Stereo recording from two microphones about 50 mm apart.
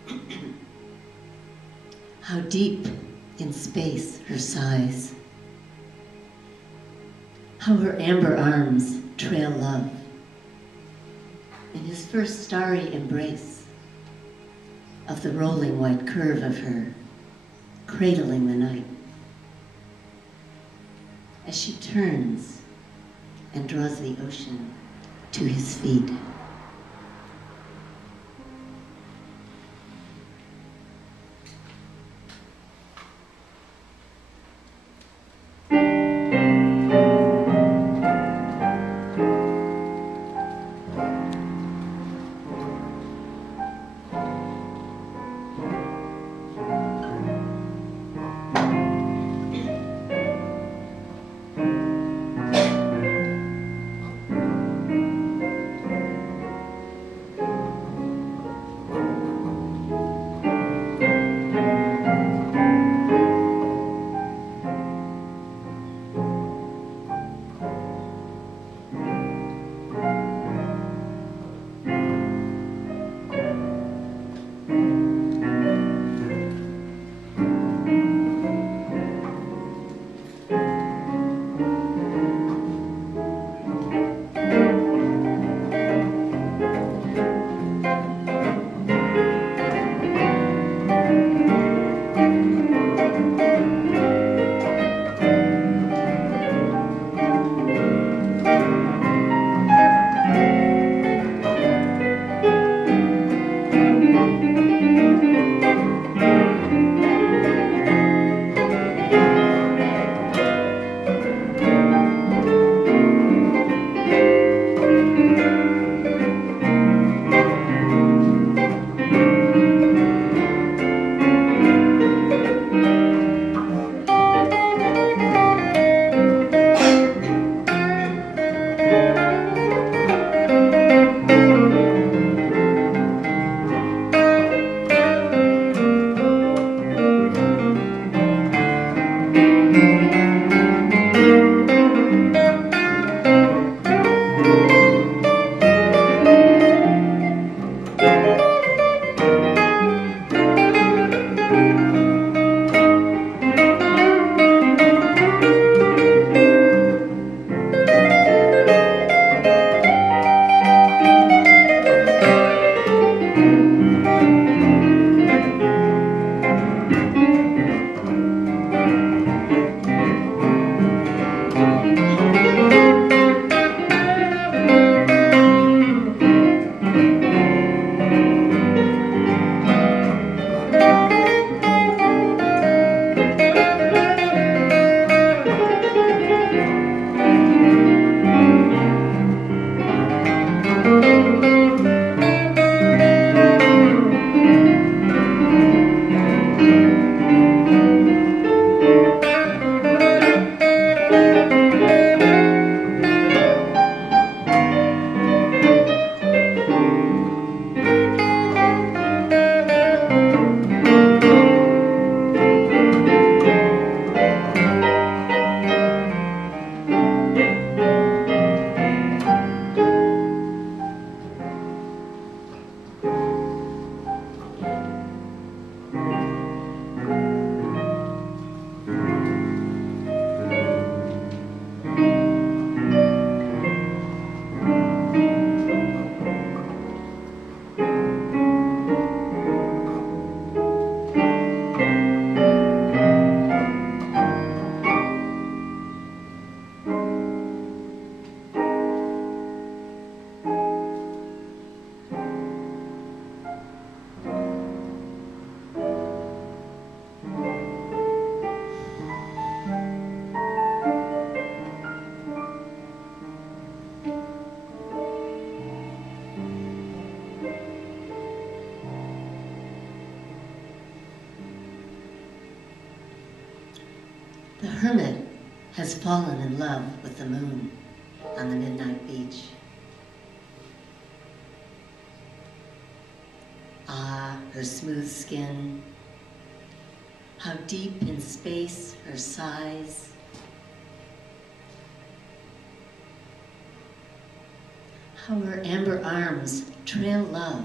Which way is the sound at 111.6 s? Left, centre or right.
Centre.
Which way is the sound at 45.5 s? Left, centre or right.
Centre.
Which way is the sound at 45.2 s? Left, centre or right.
Centre.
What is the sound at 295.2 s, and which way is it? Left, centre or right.
Music, centre.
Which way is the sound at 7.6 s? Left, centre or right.
Centre.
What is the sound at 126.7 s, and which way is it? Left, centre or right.
Music, centre.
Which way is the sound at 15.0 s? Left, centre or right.
Centre.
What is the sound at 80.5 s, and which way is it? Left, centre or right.
Music, centre.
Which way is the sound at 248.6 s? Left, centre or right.
Centre.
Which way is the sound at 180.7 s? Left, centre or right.
Centre.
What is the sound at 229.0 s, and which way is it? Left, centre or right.
Music, centre.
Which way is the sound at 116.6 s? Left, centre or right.
Centre.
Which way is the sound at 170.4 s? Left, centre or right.
Centre.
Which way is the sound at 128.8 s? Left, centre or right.
Centre.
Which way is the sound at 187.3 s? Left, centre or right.
Centre.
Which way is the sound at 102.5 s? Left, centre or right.
Centre.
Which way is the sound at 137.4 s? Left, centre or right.
Centre.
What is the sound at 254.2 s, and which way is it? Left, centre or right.
Music, centre.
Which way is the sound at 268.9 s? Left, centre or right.
Centre.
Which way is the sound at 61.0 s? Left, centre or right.
Centre.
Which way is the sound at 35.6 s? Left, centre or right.
Centre.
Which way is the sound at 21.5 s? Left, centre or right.
Centre.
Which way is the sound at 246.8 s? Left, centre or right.
Centre.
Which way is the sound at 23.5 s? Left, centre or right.
Centre.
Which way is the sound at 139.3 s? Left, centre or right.
Centre.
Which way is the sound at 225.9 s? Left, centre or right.
Centre.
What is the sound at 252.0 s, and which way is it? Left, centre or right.
Music, centre.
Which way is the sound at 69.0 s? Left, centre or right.
Centre.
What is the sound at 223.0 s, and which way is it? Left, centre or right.
Music, centre.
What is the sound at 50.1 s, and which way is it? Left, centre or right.
Music, centre.